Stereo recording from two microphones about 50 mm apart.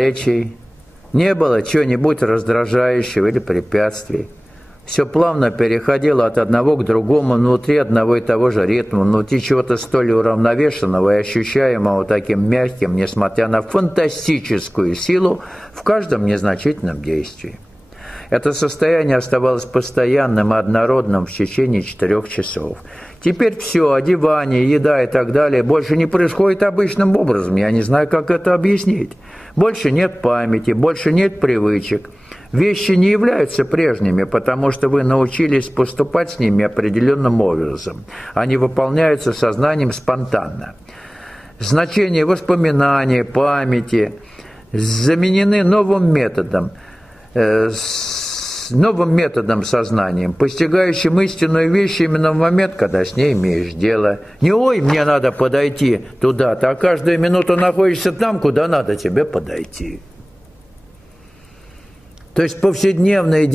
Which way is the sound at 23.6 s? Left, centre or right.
Centre.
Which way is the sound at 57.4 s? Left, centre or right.
Left.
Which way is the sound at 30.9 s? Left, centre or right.
Centre.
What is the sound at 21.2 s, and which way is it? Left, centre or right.
Speech, left.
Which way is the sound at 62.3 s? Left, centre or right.
Centre.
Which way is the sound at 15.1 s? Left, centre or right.
Centre.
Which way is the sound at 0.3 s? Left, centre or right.
Centre.